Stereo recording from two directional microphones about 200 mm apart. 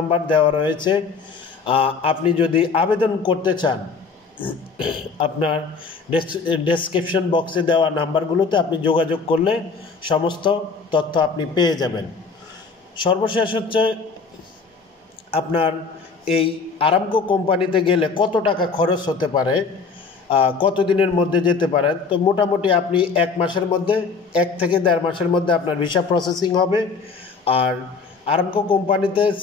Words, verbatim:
Number দেওয়া রয়েছে। আপনি যদি আবেদন করতে চান আপনার ডেসক্রিপশন বক্সে দেওয়া নাম্বারগুলোতে আপনি যোগাযোগ করলে সমস্ত তথ্য আপনি পেয়ে যাবেন। সর্বশেষ হচ্ছে আপনার এই আরামকো কোম্পানিতে গেলে কত টাকা খরচ হতে পারে, কত দিনের মধ্যে যেতে পারেন। তো মোটামুটি আপনি এক মাসের মধ্যে এক থেকে দেড় মাসের মধ্যে আপনার ভিসা প্রসেসিং হবে। আর আরামকো কোম্পানিতে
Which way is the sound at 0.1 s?
25° left (ahead or behind).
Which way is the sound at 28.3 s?
25° left (ahead or behind).